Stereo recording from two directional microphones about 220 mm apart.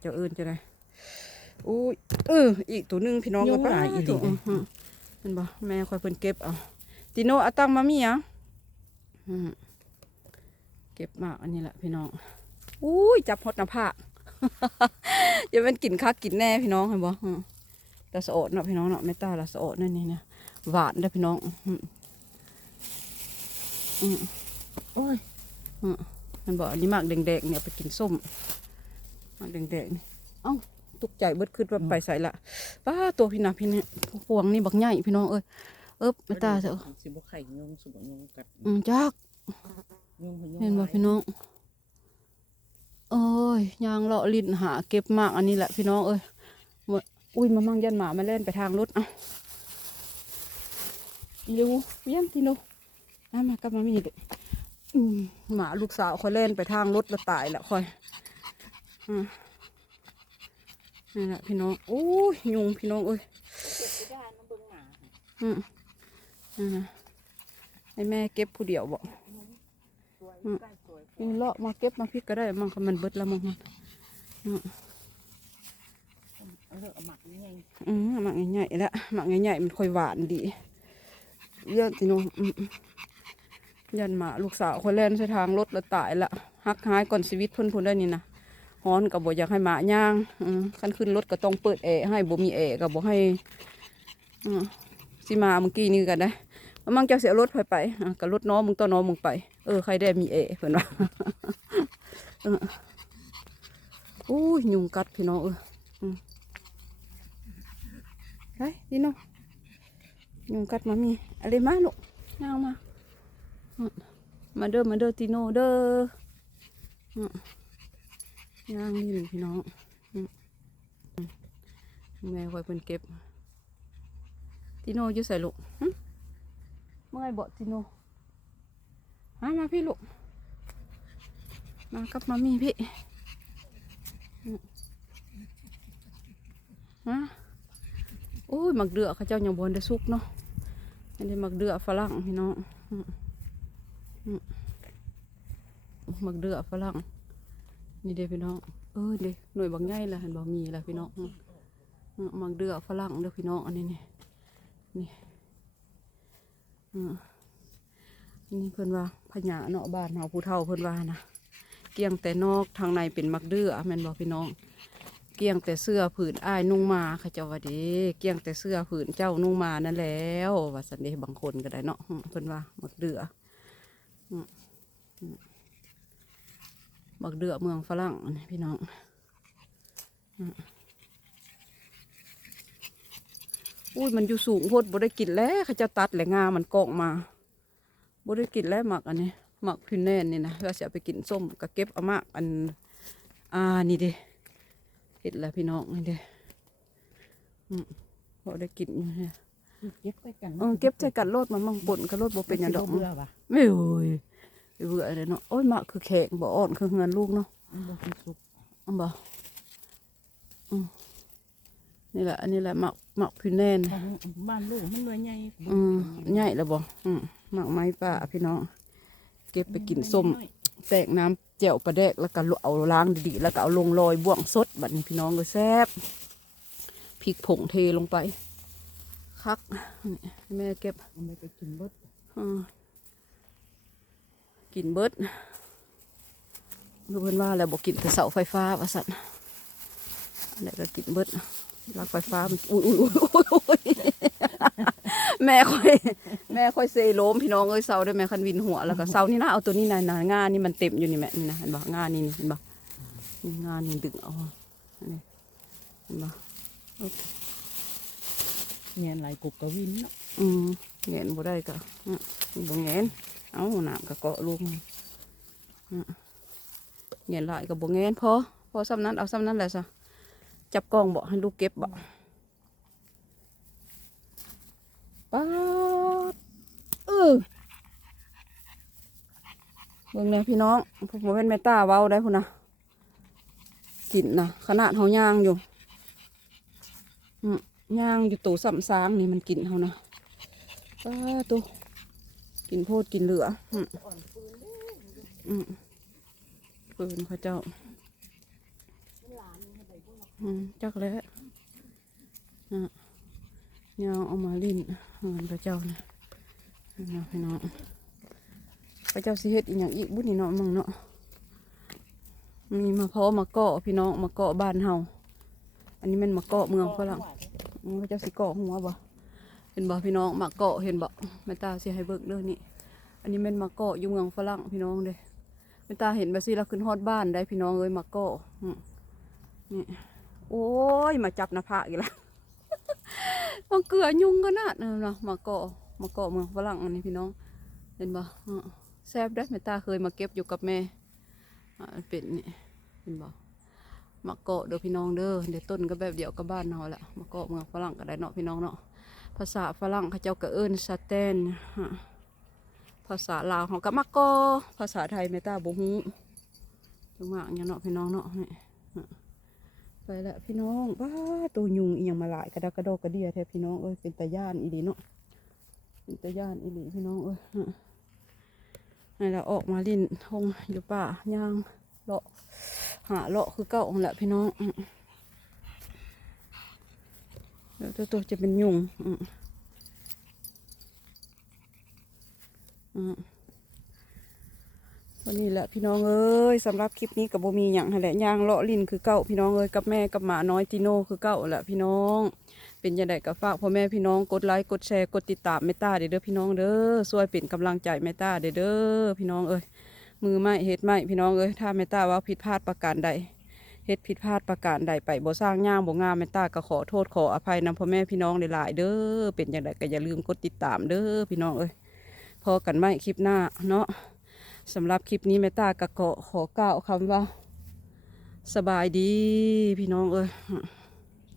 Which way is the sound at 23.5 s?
30° right (ahead or behind).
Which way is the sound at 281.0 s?
10° right (ahead or behind).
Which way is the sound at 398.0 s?
5° left (ahead or behind).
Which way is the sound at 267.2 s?
Centre (ahead or behind).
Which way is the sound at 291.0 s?
25° right (ahead or behind).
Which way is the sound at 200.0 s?
25° left (ahead or behind).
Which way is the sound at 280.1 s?
25° right (ahead or behind).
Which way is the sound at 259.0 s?
50° left (ahead or behind).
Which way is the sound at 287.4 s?
20° right (ahead or behind).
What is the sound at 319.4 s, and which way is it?
Speech, centre (ahead or behind).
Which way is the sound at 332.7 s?
5° left (ahead or behind).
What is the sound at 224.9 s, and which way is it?
Speech, 20° left (ahead or behind).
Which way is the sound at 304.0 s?
10° left (ahead or behind).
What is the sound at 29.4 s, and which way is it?
Speech, 5° left (ahead or behind).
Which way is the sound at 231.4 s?
15° left (ahead or behind).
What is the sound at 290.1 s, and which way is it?
Dog, 25° left (ahead or behind).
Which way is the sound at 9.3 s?
Centre (ahead or behind).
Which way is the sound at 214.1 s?
50° left (ahead or behind).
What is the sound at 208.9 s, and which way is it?
Speech, 5° left (ahead or behind).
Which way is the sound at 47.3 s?
15° right (ahead or behind).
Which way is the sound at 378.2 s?
5° left (ahead or behind).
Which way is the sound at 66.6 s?
Centre (ahead or behind).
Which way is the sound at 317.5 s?
15° left (ahead or behind).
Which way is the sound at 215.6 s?
Centre (ahead or behind).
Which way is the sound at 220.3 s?
40° left (ahead or behind).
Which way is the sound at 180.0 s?
10° left (ahead or behind).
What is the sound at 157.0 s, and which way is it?
Speech, 5° left (ahead or behind).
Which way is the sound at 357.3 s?
5° left (ahead or behind).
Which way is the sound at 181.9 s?
45° left (ahead or behind).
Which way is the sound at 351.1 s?
5° left (ahead or behind).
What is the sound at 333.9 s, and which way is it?
Speech, 5° left (ahead or behind).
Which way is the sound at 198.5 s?
10° left (ahead or behind).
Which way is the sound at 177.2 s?
5° left (ahead or behind).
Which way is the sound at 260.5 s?
20° left (ahead or behind).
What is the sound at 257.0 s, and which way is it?
Speech, 30° left (ahead or behind).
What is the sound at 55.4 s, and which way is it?
Speech, 15° left (ahead or behind).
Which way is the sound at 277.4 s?
Centre (ahead or behind).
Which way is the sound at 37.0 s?
40° right (ahead or behind).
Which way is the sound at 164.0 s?
Centre (ahead or behind).